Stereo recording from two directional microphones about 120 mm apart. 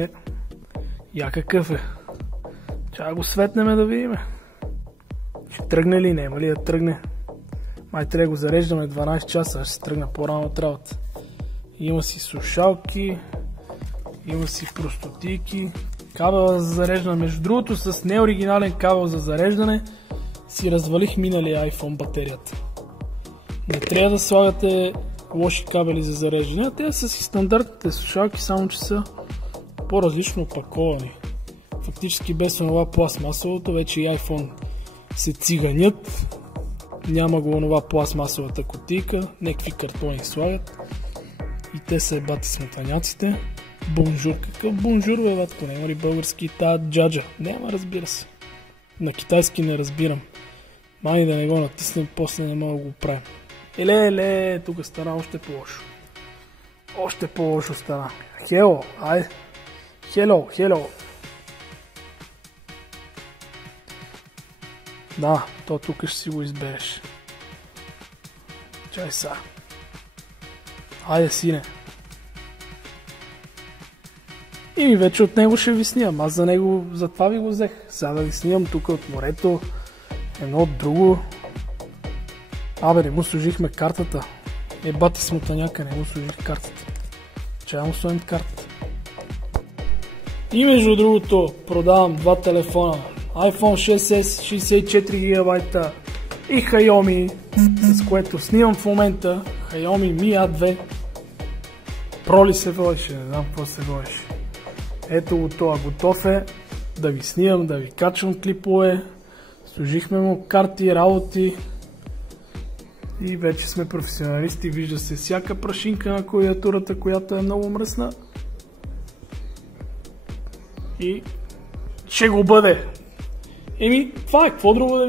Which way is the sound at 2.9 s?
15° left (ahead or behind).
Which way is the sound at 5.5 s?
20° left (ahead or behind).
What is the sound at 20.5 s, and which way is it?
Speech, 50° left (ahead or behind).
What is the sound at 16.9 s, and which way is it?
Speech, 5° left (ahead or behind).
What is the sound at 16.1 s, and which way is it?
A man's voice, 40° left (ahead or behind).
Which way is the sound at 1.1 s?
10° left (ahead or behind).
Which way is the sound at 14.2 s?
Centre (ahead or behind).